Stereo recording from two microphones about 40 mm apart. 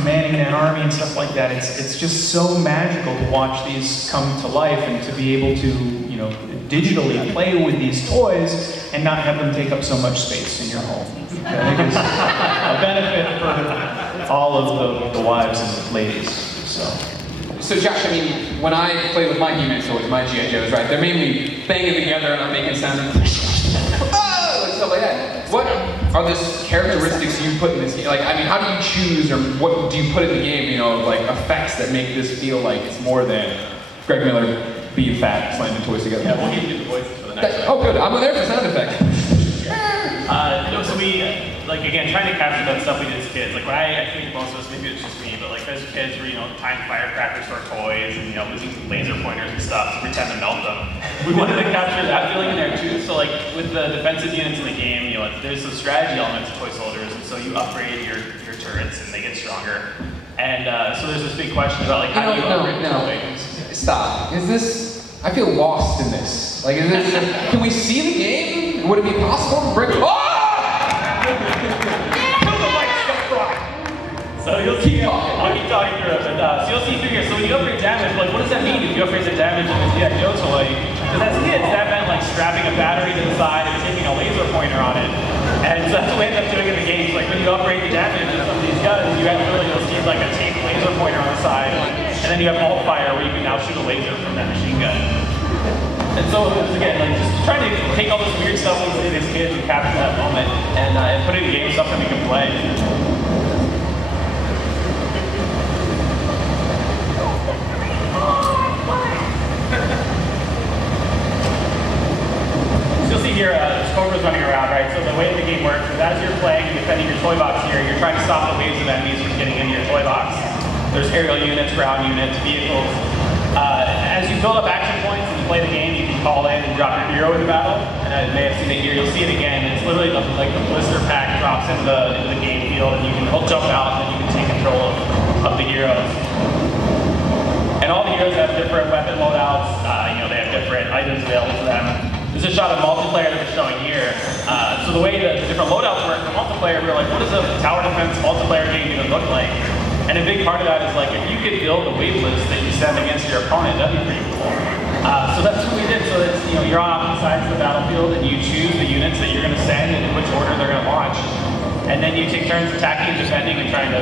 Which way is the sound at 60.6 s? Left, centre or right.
Right.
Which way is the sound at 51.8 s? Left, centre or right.
Centre.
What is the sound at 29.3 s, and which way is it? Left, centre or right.
A man's voice, centre.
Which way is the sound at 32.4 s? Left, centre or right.
Centre.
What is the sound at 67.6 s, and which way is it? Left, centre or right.
A man's voice, centre.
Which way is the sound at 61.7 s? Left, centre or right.
Centre.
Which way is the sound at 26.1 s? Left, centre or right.
Right.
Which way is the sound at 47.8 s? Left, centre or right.
Right.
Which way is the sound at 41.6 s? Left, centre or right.
Right.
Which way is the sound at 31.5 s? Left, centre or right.
Right.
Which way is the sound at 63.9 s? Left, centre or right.
Right.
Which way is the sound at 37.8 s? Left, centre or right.
Right.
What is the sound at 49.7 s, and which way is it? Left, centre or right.
Speech, right.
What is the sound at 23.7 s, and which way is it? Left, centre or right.
Music, centre.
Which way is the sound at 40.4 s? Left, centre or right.
Centre.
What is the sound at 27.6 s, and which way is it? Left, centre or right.
A man's voice, right.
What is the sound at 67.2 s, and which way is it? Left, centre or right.
Speech, centre.